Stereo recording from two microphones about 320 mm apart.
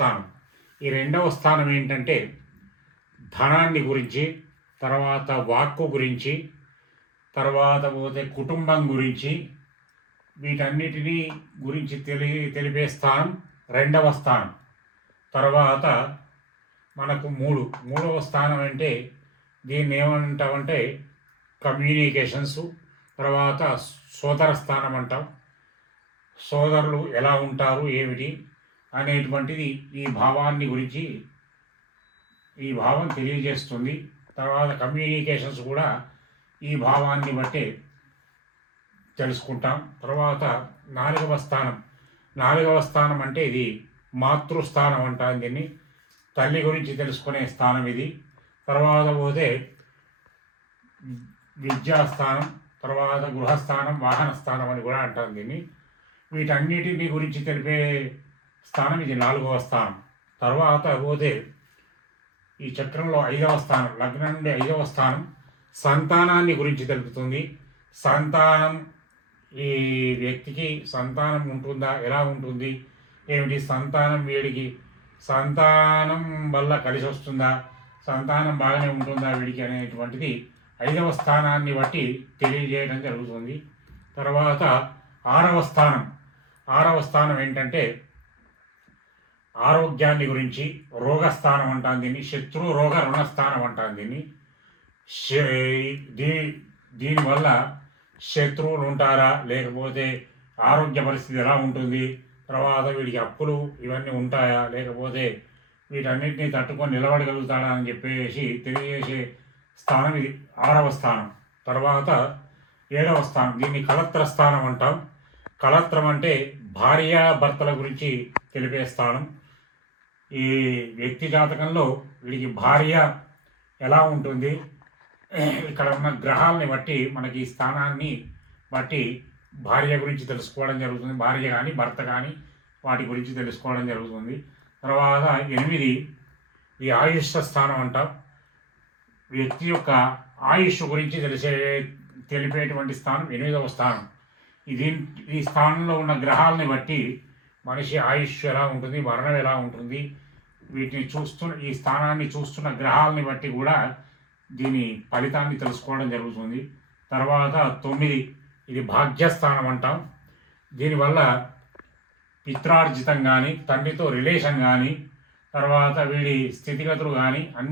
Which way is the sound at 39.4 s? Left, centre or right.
Left.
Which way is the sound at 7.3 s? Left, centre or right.
Left.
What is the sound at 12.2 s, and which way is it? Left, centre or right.
Speech, left.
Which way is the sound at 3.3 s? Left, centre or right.
Left.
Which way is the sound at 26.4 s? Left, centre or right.
Left.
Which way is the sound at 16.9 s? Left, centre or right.
Left.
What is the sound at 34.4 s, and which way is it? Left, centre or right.
Mantra, left.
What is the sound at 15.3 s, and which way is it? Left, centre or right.
Speech, left.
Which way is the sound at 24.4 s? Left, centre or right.
Left.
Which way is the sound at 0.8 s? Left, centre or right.
Left.